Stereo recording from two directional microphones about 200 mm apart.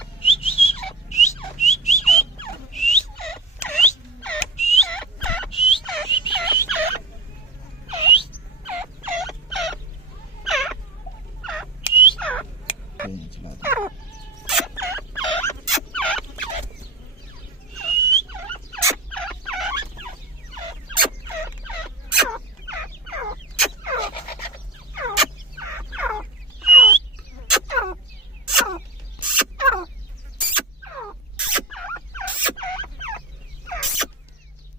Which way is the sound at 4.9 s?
5° left (ahead or behind).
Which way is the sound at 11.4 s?
Centre (ahead or behind).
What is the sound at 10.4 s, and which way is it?
Baby cry, centre (ahead or behind).